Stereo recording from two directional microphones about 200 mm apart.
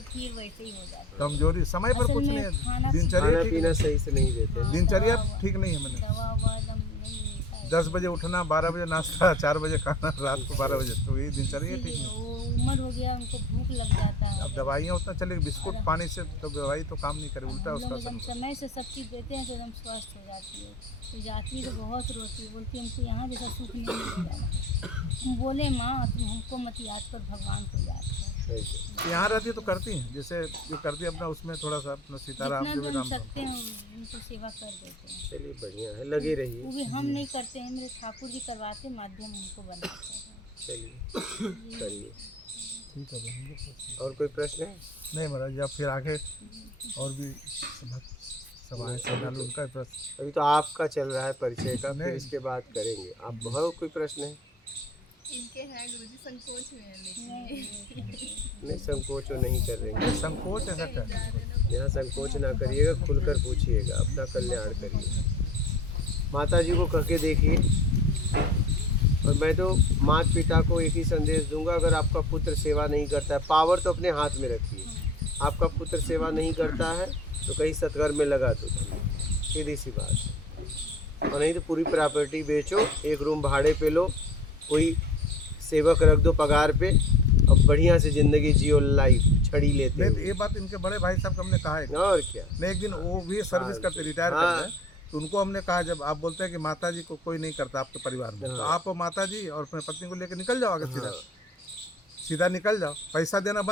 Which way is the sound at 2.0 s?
30° left (ahead or behind).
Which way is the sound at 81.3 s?
Centre (ahead or behind).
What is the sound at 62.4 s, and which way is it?
Speech, centre (ahead or behind).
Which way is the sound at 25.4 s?
30° left (ahead or behind).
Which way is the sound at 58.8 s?
Centre (ahead or behind).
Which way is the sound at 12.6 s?
30° left (ahead or behind).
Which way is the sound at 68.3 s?
55° right (ahead or behind).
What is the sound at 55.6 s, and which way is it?
Speech, 50° left (ahead or behind).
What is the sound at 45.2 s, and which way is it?
Speech, 20° left (ahead or behind).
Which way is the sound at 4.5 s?
25° left (ahead or behind).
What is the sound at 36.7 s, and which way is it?
A woman's voice, 30° left (ahead or behind).